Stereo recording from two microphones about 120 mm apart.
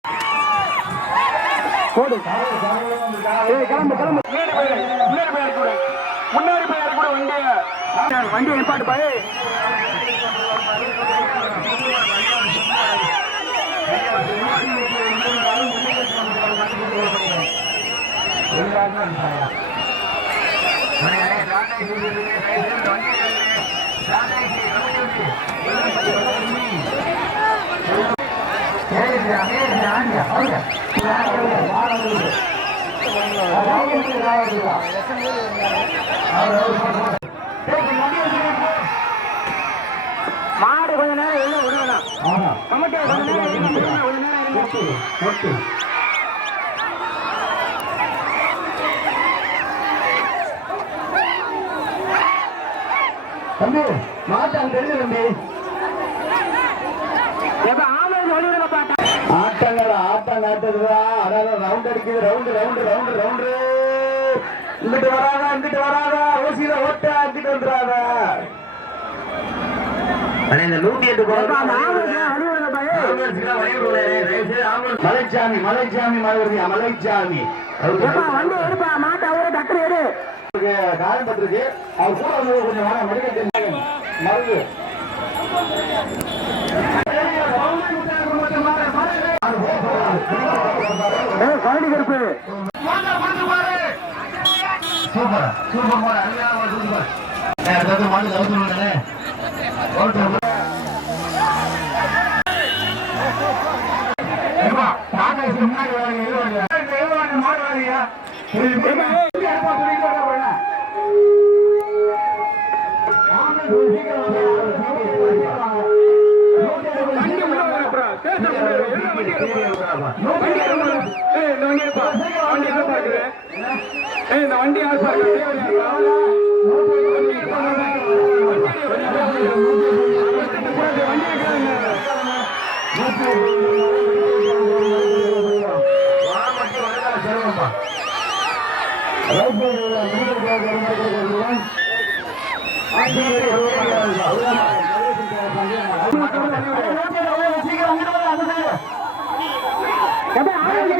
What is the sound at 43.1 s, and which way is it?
Music, 75° left (ahead or behind).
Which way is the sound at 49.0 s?
25° right (ahead or behind).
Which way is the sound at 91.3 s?
30° left (ahead or behind).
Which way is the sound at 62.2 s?
40° left (ahead or behind).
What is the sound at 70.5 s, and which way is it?
A man's voice, 20° left (ahead or behind).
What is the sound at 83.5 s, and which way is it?
Chatter, 50° left (ahead or behind).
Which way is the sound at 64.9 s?
20° left (ahead or behind).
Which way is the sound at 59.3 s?
50° left (ahead or behind).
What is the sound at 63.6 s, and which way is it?
Cattle, 30° left (ahead or behind).